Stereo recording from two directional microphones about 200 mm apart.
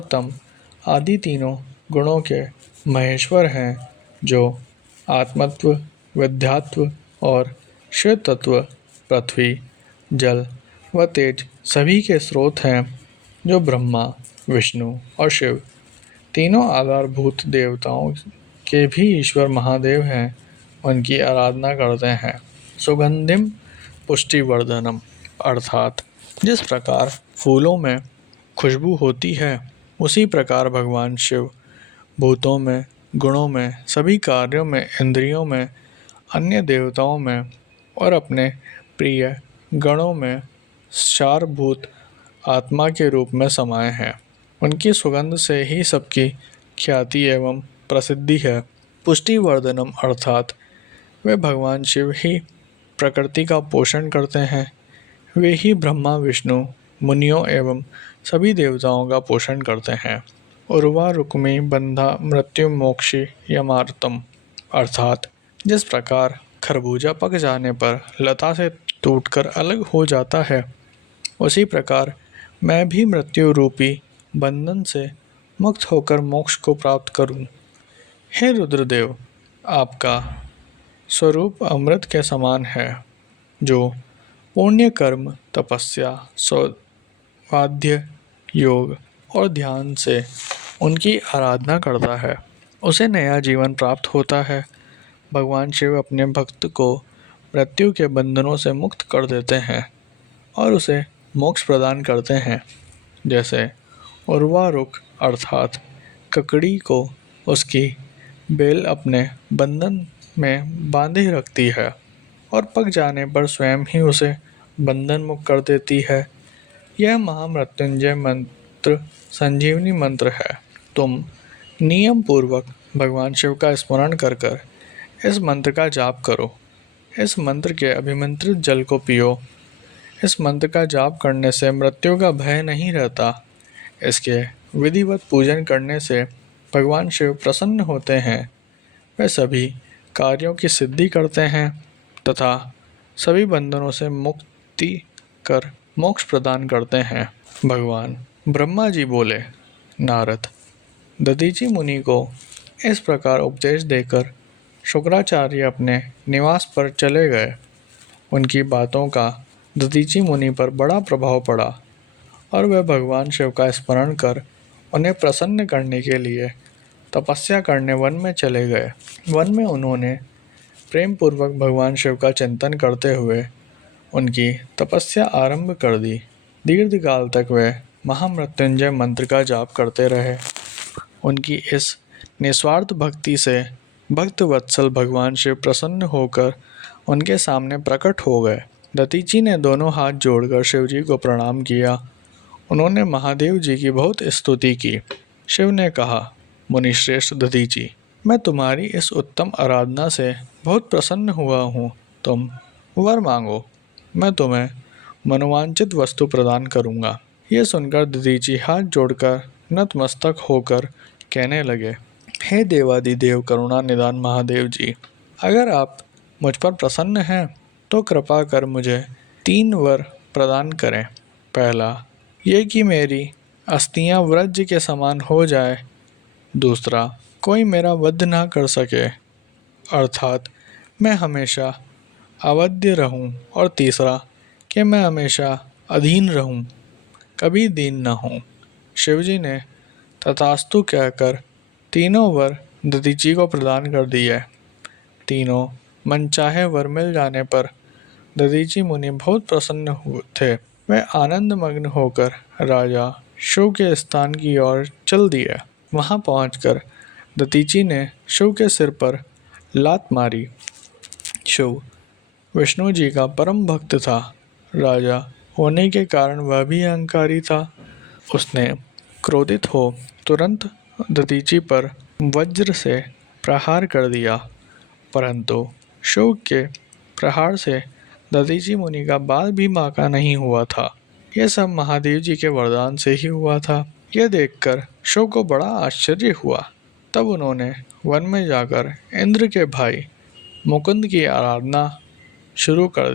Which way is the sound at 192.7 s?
35° left (ahead or behind).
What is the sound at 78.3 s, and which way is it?
Speech, 40° left (ahead or behind).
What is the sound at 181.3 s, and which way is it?
Speech, 50° left (ahead or behind).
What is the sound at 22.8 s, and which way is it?
Speech, 35° left (ahead or behind).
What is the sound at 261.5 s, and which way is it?
Speech, 40° left (ahead or behind).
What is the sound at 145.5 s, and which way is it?
Speech, 45° left (ahead or behind).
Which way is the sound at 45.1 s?
45° left (ahead or behind).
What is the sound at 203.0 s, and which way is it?
Speech, 45° left (ahead or behind).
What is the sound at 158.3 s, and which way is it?
Speech, 45° left (ahead or behind).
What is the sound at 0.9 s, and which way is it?
Speech, 40° left (ahead or behind).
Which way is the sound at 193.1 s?
45° left (ahead or behind).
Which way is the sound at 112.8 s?
45° left (ahead or behind).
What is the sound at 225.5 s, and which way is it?
Speech, 45° left (ahead or behind).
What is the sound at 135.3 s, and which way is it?
Speech, 40° left (ahead or behind).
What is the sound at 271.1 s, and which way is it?
Speech, 55° left (ahead or behind).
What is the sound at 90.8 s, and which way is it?
Speech, 40° left (ahead or behind).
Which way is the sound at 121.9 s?
45° left (ahead or behind).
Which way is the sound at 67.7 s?
45° left (ahead or behind).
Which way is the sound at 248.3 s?
45° left (ahead or behind).